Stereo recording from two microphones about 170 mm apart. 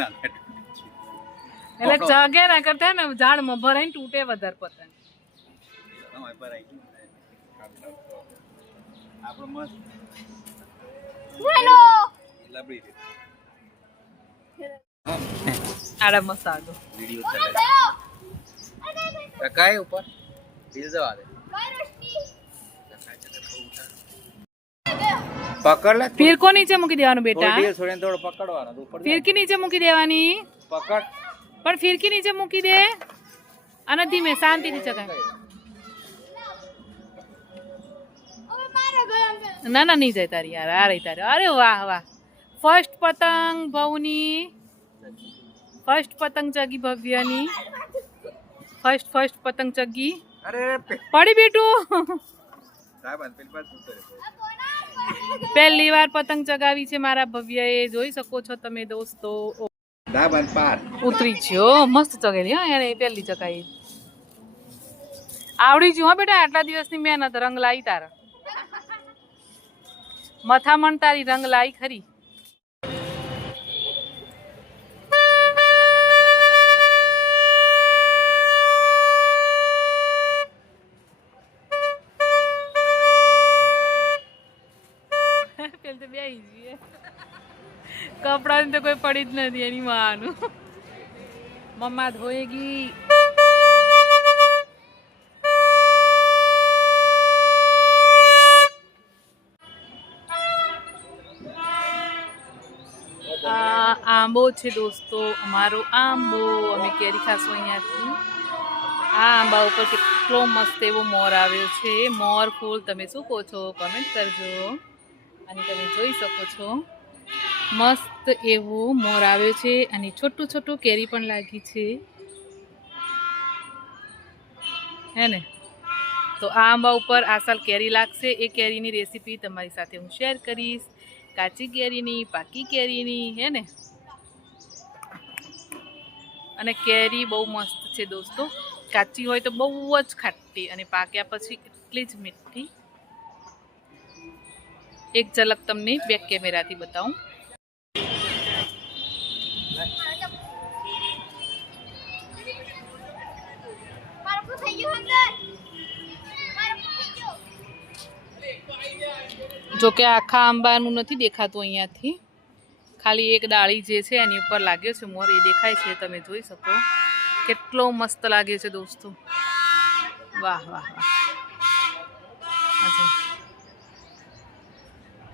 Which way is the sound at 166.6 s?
75° right (ahead or behind).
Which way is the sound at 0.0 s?
15° right (ahead or behind).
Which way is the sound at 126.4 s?
5° left (ahead or behind).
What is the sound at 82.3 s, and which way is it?
Music, 5° right (ahead or behind).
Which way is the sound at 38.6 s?
35° left (ahead or behind).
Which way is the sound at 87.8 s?
15° left (ahead or behind).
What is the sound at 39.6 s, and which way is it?
A woman's voice, centre (ahead or behind).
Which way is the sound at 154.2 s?
15° right (ahead or behind).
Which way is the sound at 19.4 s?
25° right (ahead or behind).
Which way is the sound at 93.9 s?
10° left (ahead or behind).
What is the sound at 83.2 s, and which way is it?
Music, 15° left (ahead or behind).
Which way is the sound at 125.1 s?
25° left (ahead or behind).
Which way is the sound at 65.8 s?
15° right (ahead or behind).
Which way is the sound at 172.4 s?
65° right (ahead or behind).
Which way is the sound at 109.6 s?
45° left (ahead or behind).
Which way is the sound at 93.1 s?
10° right (ahead or behind).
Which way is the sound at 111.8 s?
15° left (ahead or behind).